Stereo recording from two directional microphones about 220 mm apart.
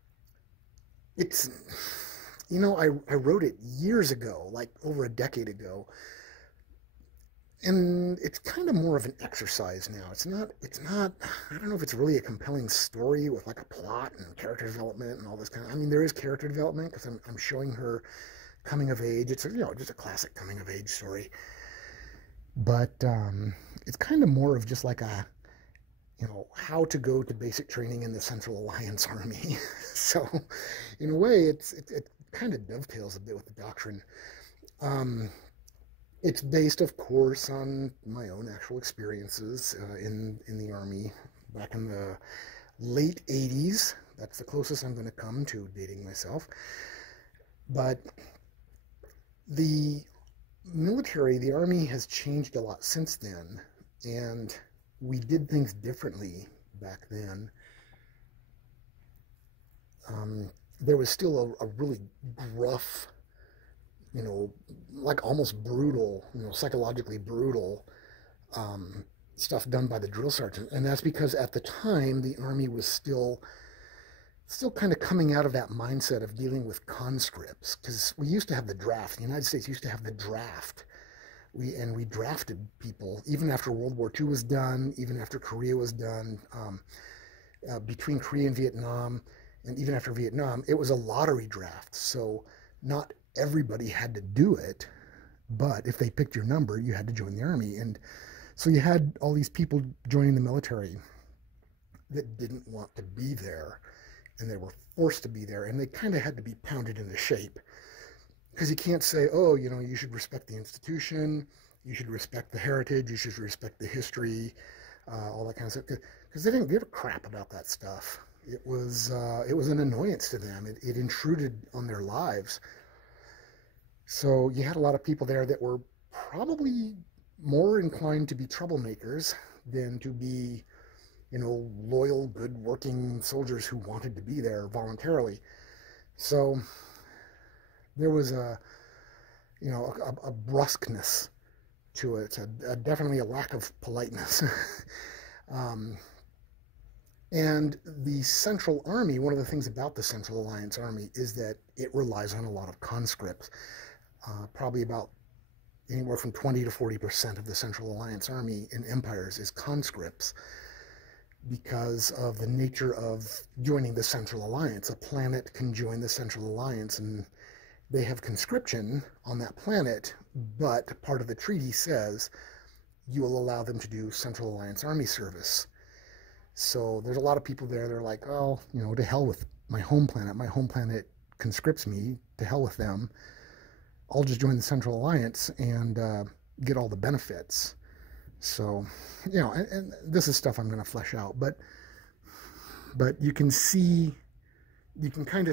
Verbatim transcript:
it's, you know, I, I wrote it years ago, like over a decade ago, and it's kind of more of an exercise now. It's not, it's not, I don't know if it's really a compelling story with like a plot and character development and all this kind of, I mean, there is character development because I'm, I'm showing her coming of age. It's, you know, just a classic coming of age story. But um, it's kind of more of just like a, you know, how to go to basic training in the Central Alliance Army. So in a way, it's it, it kind of dovetails a bit with the doctrine. Um, It's based, of course, on my own actual experiences uh, in, in the Army back in the late eighties. That's the closest I'm going to come to dating myself. But the military, the Army, has changed a lot since then. And we did things differently back then. Um, there was still a, a really gruff, you know, like almost brutal, you know, psychologically brutal um, stuff done by the drill sergeant. And that's because at the time, the Army was still, still kind of coming out of that mindset of dealing with conscripts. Because we used to have the draft. The United States used to have the draft. We, and we drafted people, even after World War Two was done, even after Korea was done, um, uh, between Korea and Vietnam, and even after Vietnam, it was a lottery draft. So not everybody had to do it, but if they picked your number, you had to join the Army. And so you had all these people joining the military that didn't want to be there, and they were forced to be there, and they kind of had to be pounded into shape. Because you can't say, oh, you know, you should respect the institution, you should respect the heritage, you should respect the history, uh, all that kind of stuff. Because they didn't give a crap about that stuff. It was, uh, it was an annoyance to them. It, it intruded on their lives. So you had a lot of people there that were probably more inclined to be troublemakers than to be, you know, loyal, good working soldiers who wanted to be there voluntarily. So there was a, you know, a, a brusqueness to it, a, a, definitely a lack of politeness. um, and the Central Army, one of the things about the Central Alliance Army is that it relies on a lot of conscripts. Uh, probably about anywhere from twenty to forty percent of the Central Alliance Army in empires is conscripts because of the nature of joining the Central Alliance. A planet can join the Central Alliance and they have conscription on that planet, but part of the treaty says you will allow them to do Central Alliance Army service. So there's a lot of people there, they're like, oh, you know, to hell with my home planet. My home planet conscripts me, to hell with them. I'll just join the Central Alliance and uh, get all the benefits. So, you know, and, and this is stuff I'm going to flesh out, but, but you can see, you can kind of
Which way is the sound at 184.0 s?
25° right (ahead or behind).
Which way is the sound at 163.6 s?
25° right (ahead or behind).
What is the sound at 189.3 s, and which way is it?
Speech, 30° right (ahead or behind).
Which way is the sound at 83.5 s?
25° right (ahead or behind).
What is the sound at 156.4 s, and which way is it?
Speech, 25° right (ahead or behind).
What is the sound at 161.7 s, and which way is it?
Speech, 20° right (ahead or behind).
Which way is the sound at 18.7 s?
30° right (ahead or behind).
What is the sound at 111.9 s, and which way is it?
Speech, 35° right (ahead or behind).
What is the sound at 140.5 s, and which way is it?
Speech, 20° right (ahead or behind).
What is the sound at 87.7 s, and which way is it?
Speech, 25° right (ahead or behind).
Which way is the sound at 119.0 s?
25° right (ahead or behind).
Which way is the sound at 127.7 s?
20° right (ahead or behind).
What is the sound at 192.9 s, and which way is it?
Speech, 25° right (ahead or behind).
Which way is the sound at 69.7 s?
30° right (ahead or behind).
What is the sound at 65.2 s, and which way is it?
Speech, 30° right (ahead or behind).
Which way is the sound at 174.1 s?
25° right (ahead or behind).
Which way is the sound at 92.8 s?
20° right (ahead or behind).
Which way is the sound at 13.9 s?
30° right (ahead or behind).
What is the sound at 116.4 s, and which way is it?
Speech, 20° right (ahead or behind).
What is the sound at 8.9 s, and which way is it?
Speech, 30° right (ahead or behind).